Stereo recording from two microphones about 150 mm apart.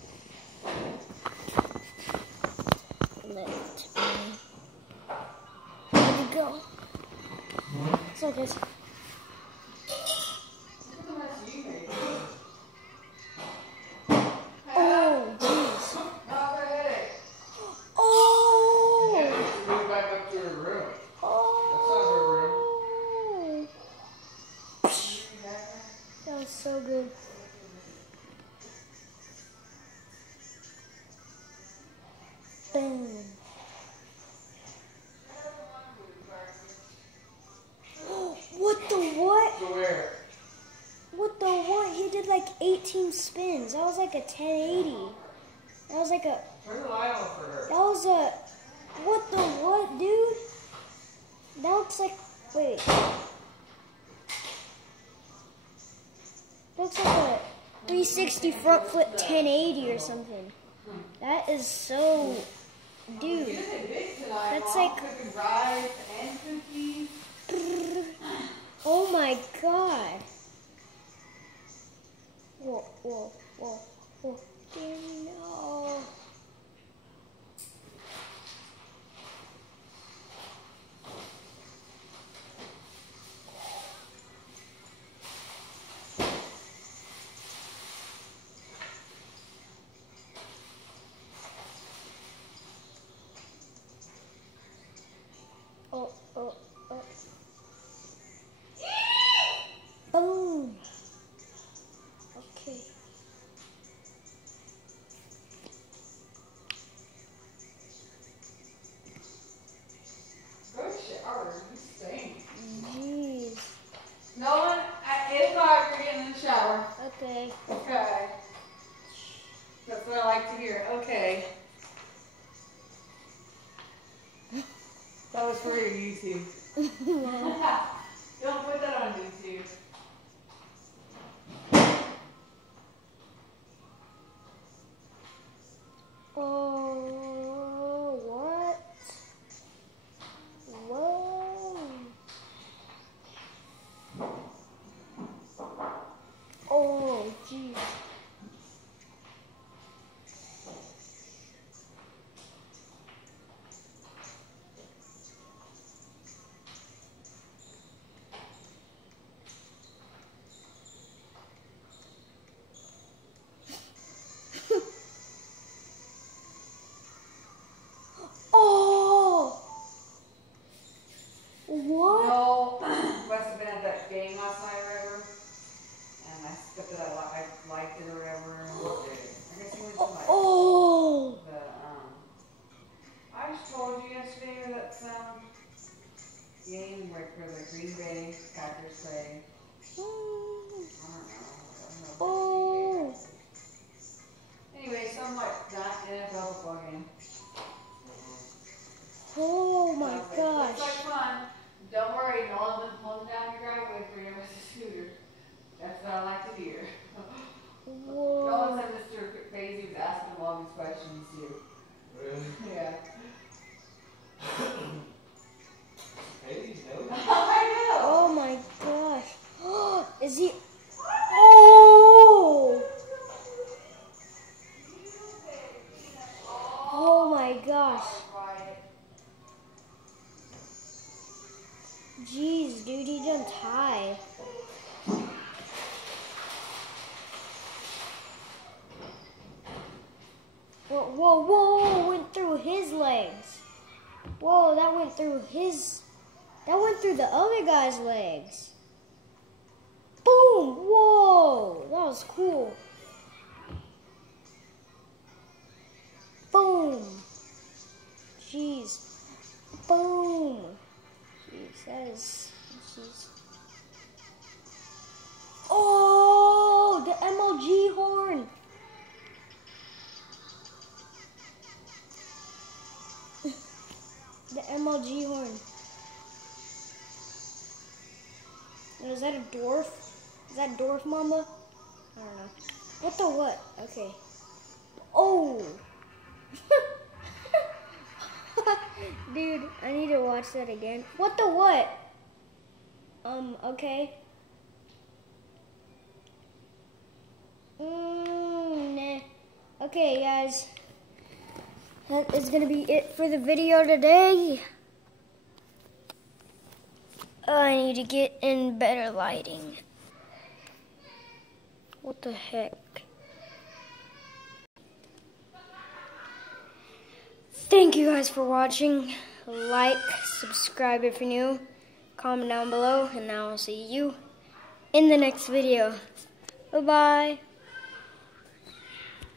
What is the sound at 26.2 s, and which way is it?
Child singing, 55° right (ahead or behind).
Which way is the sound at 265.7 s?
60° right (ahead or behind).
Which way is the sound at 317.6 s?
5° left (ahead or behind).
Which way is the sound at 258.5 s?
60° right (ahead or behind).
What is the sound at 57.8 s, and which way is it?
A woman's voice, 50° right (ahead or behind).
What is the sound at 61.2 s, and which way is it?
A woman's voice, 50° right (ahead or behind).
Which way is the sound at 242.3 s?
55° right (ahead or behind).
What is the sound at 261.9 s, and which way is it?
Speech, 55° right (ahead or behind).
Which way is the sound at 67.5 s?
50° right (ahead or behind).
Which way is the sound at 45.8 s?
55° right (ahead or behind).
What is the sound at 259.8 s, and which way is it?
A child's voice, 65° right (ahead or behind).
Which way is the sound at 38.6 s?
50° right (ahead or behind).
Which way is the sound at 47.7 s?
50° right (ahead or behind).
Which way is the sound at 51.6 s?
55° right (ahead or behind).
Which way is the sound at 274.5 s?
60° right (ahead or behind).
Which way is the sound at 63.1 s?
50° right (ahead or behind).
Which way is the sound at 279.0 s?
55° right (ahead or behind).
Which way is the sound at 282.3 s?
55° right (ahead or behind).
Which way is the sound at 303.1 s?
20° right (ahead or behind).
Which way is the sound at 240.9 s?
55° right (ahead or behind).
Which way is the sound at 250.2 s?
50° right (ahead or behind).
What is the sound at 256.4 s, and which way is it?
Babbling, 55° right (ahead or behind).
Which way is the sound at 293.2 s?
45° right (ahead or behind).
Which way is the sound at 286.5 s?
50° right (ahead or behind).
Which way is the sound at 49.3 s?
55° right (ahead or behind).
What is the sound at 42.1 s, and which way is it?
A child's voice, 50° right (ahead or behind).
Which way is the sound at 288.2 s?
55° right (ahead or behind).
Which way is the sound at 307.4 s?
20° left (ahead or behind).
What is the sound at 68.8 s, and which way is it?
A woman's voice, 50° right (ahead or behind).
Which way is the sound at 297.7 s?
50° right (ahead or behind).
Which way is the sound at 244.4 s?
55° right (ahead or behind).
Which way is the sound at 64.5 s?
45° right (ahead or behind).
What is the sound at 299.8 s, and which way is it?
A child's voice, 55° right (ahead or behind).